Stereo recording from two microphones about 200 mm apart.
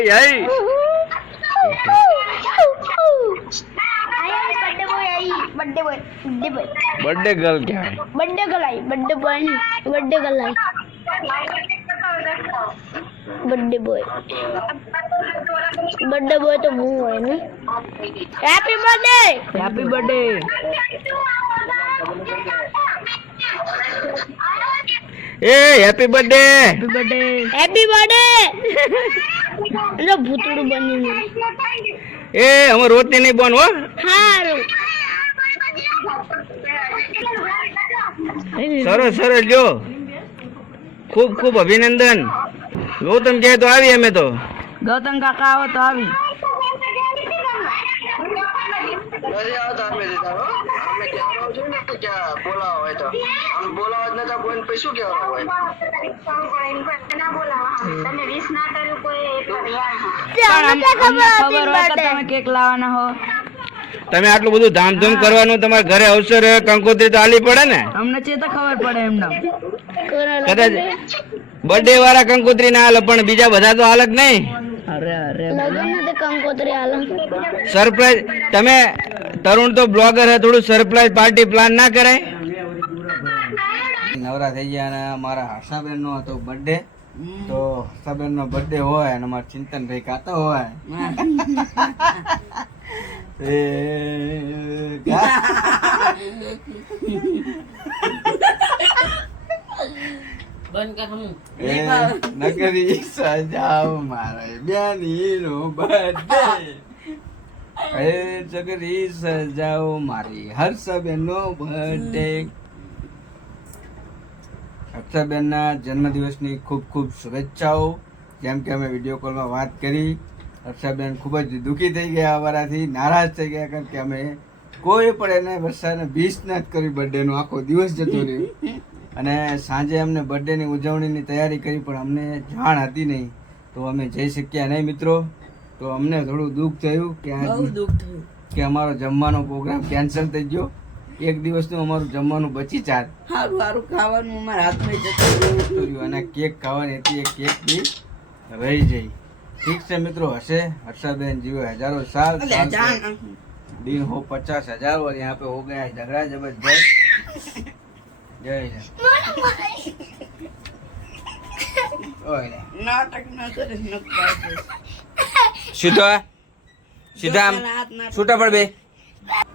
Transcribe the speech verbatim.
vậy? Birthday girl क्या है? Birthday girl I, birthday boy नहीं, birthday girl I, birthday boy, birthday boy तो मुंह है ना। Happy birthday, happy birthday. ए happy birthday, happy birthday, happy birthday. लो भूतड़ू बनी नहीं। ए हम रोते नहीं बन हो। हां रो सरस सरस जो खूब खूब अभिनंदन। गौतम कहे तो आवी हमें तो गौतम काका आओ तो आवी। केक लावाना हो તમે આટલું બધું ધામધૂમ કરવાનું તમારા ઘરે અવસર કંકોત્રી તો આલી પડે ને અમને છે તો ખબર પડે એમના કદાચ બર્થડે વાળા કંકોત્રી ના આલે પણ બીજા બધા તો આલક નહીં અરે અરે લગન ને કંકોત્રી આલે સરપ્રાઈઝ તમે તરુણ તો બ્લોગર હે થોડું સરપ્રાઈઝ પાર્ટી પ્લાન ના કરાય નવરા થઈ ગયા અને અમારા હર્ષાબેન નો હતો બર્થડે તો હર્ષાબેન નો બર્થડે હોય અને અમાર ચિંતન ભાઈ કાતો હોય ए क्या बन का हम ए नगरी सजाओ मारे ब्यानी नो बर्थडे ए नगरी सजाओ मारी हर्षबेन नो बर्थडे हर्षबेन ना जन्मदिवस ની ખૂબ ખૂબ શુભેચ્છાઓ જેમ કે અમે વિડિયો કોલ માં વાત કરી હર્ષાબેન ખૂબ જ દુઃખી થઈ ગયા અમારાથી નારાજ થઈ ગયા કારણ કે અમે કોઈ પણ એને વર્ષાને વિશ નથી કરી બર્થડેનો આખો દિવસ જતો રહ્યો અને સાંજે અમને બર્થડેની ઉજવણીની તૈયારી કરી પણ અમને જાણ હતી નહીં તો અમે જઈ શક્યા નહીં મિત્રો તો અમને થોડું દુઃખ થયું કે બહુ દુઃખ થયું કે અમારો જમવાનો પ્રોગ્રામ કેન્સલ થઈ ગયો એક દિવસનું અમારું જમવાનું બચી ચાર સારું સારું ખાવાનું અમારા હાથમાં જતું અને કેક ખાવાની હતી એ કેક બી રહી જઈ ठीक से मित्रों हसे हर्षाबेन जीवे हजारों साल दिन हो पचास हजार और यहाँ पे हो गया है झगड़ा जबरदस्त जय नाटक ना करे सीधा सीधा छूटा पड़ बे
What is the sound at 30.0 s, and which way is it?
A woman's voice, 35° right (ahead or behind).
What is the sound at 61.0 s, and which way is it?
A man's voice, 10° right (ahead or behind).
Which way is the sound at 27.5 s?
35° right (ahead or behind).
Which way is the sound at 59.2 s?
15° left (ahead or behind).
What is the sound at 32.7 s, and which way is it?
A man's voice, 15° left (ahead or behind).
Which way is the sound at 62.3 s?
30° right (ahead or behind).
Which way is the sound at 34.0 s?
30° right (ahead or behind).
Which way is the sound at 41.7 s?
15° right (ahead or behind).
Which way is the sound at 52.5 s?
15° left (ahead or behind).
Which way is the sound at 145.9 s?
10° right (ahead or behind).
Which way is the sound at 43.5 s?
10° right (ahead or behind).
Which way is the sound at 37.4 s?
25° left (ahead or behind).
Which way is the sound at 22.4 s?
10° left (ahead or behind).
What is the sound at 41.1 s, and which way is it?
A man's voice, 10° left (ahead or behind).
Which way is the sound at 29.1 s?
10° left (ahead or behind).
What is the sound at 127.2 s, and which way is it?
Speech, 15° right (ahead or behind).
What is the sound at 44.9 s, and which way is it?
A man's voice, 30° right (ahead or behind).